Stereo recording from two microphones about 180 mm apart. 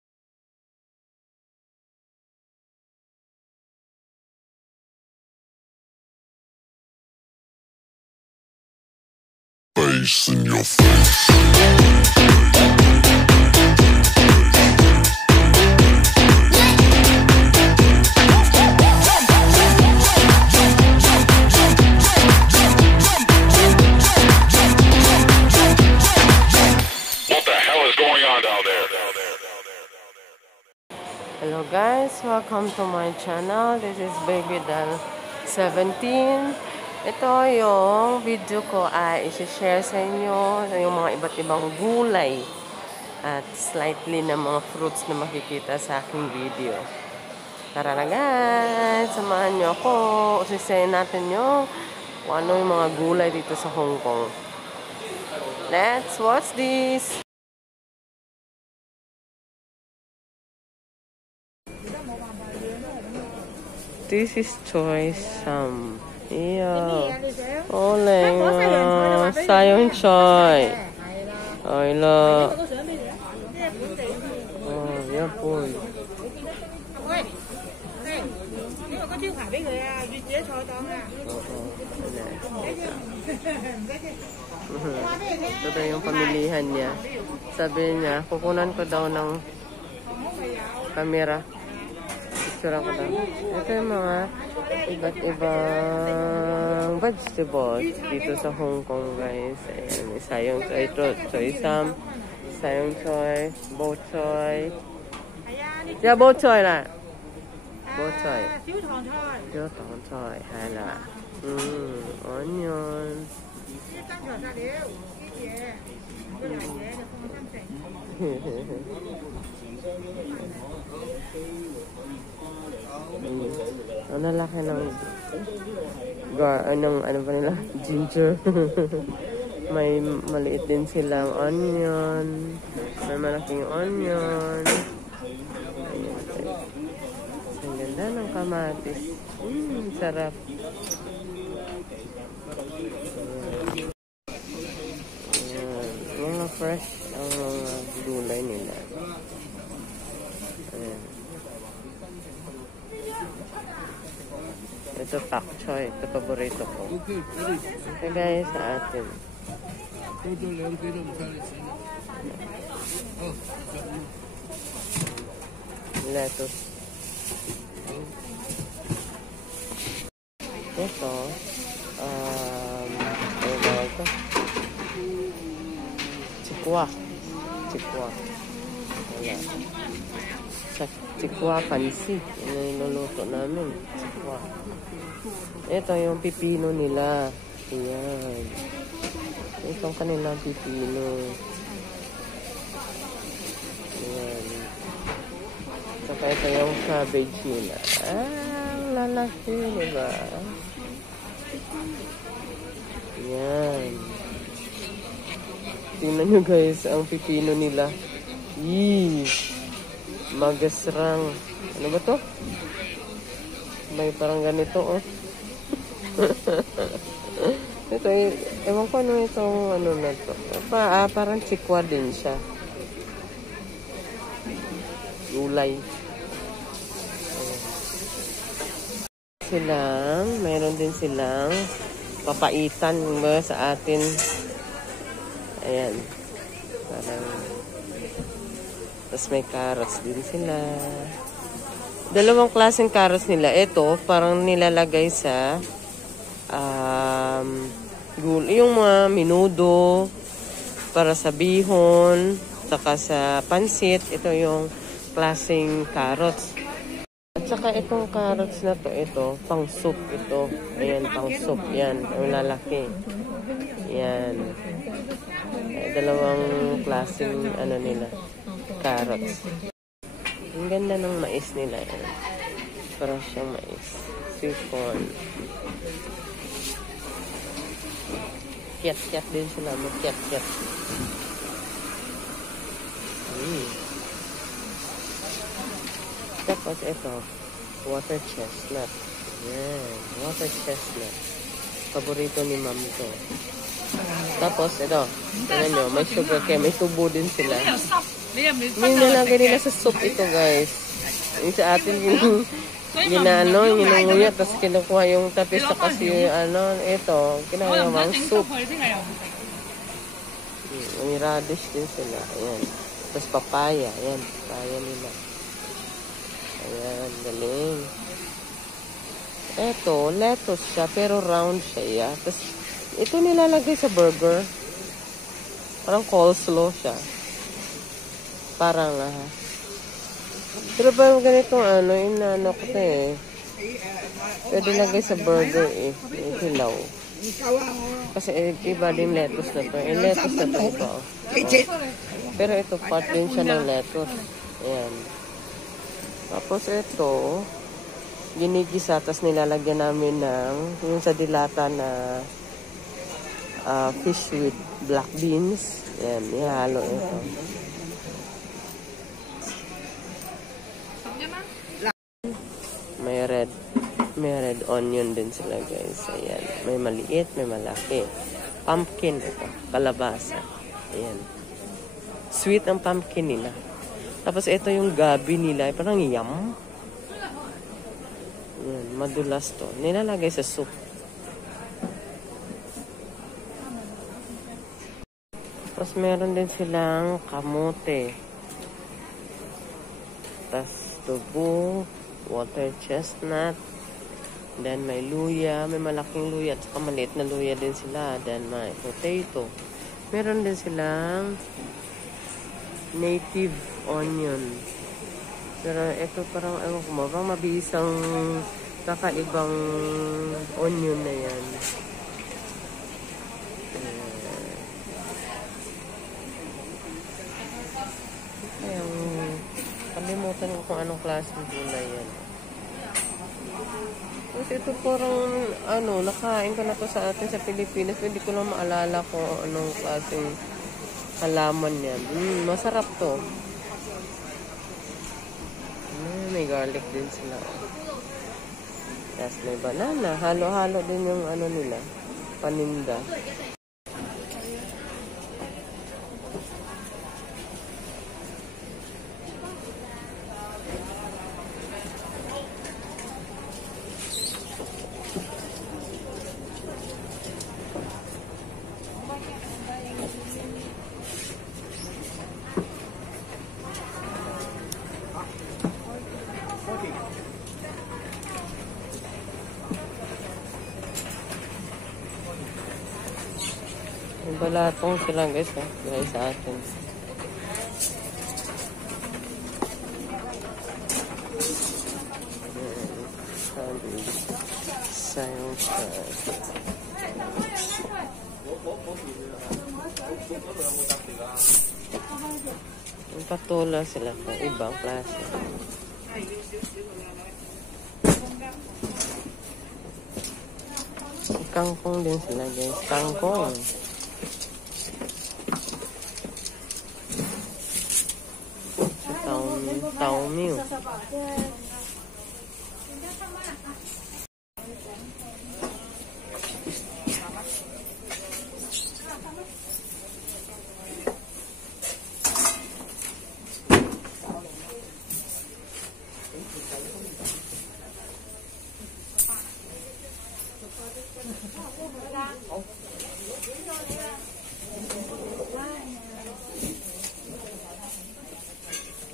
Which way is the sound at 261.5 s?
10° right (ahead or behind).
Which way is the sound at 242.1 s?
Centre (ahead or behind).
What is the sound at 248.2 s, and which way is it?
A woman's voice, 5° right (ahead or behind).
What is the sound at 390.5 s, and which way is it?
Speech, 10° right (ahead or behind).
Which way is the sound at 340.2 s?
55° right (ahead or behind).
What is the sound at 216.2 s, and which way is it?
Speech, 10° right (ahead or behind).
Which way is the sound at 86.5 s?
10° right (ahead or behind).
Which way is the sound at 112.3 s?
10° right (ahead or behind).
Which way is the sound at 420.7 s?
Centre (ahead or behind).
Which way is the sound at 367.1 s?
5° right (ahead or behind).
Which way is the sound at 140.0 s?
10° right (ahead or behind).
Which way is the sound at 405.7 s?
10° right (ahead or behind).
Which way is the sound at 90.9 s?
10° right (ahead or behind).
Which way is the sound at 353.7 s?
15° right (ahead or behind).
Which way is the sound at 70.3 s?
Centre (ahead or behind).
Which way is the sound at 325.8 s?
10° right (ahead or behind).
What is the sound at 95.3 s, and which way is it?
Speech, 15° right (ahead or behind).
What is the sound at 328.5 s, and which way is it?
Speech, 10° right (ahead or behind).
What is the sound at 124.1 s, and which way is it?
Speech, 25° right (ahead or behind).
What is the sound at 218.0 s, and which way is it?
Speech, 15° right (ahead or behind).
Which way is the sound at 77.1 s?
65° right (ahead or behind).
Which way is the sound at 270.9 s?
Centre (ahead or behind).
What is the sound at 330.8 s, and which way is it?
Speech, 10° right (ahead or behind).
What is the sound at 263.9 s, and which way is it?
Speech, 10° right (ahead or behind).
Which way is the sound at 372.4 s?
Centre (ahead or behind).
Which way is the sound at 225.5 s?
15° right (ahead or behind).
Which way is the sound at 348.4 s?
10° right (ahead or behind).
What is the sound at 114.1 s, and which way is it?
Speech, 90° right.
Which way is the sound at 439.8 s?
10° right (ahead or behind).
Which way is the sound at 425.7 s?
5° right (ahead or behind).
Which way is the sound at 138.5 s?
15° right (ahead or behind).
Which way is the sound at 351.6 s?
15° right (ahead or behind).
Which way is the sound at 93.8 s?
20° right (ahead or behind).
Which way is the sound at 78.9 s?
65° right (ahead or behind).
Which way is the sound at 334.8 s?
20° right (ahead or behind).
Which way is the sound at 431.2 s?
10° right (ahead or behind).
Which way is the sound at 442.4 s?
15° right (ahead or behind).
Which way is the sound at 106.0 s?
15° right (ahead or behind).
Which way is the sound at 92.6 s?
15° right (ahead or behind).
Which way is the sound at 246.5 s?
Centre (ahead or behind).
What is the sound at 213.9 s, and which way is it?
Speech, 15° right (ahead or behind).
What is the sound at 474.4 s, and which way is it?
Speech, 10° right (ahead or behind).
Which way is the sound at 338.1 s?
20° right (ahead or behind).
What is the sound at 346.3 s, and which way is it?
Speech, 15° right (ahead or behind).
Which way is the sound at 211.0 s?
15° right (ahead or behind).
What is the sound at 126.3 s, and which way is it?
Speech, 20° right (ahead or behind).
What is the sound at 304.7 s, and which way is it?
Speech, 10° right (ahead or behind).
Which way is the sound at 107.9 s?
90° right.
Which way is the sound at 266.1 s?
15° right (ahead or behind).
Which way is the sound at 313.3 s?
10° right (ahead or behind).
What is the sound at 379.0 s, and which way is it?
Speech, centre (ahead or behind).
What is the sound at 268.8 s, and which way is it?
Speech, 10° right (ahead or behind).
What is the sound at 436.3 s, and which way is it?
Speech, 10° right (ahead or behind).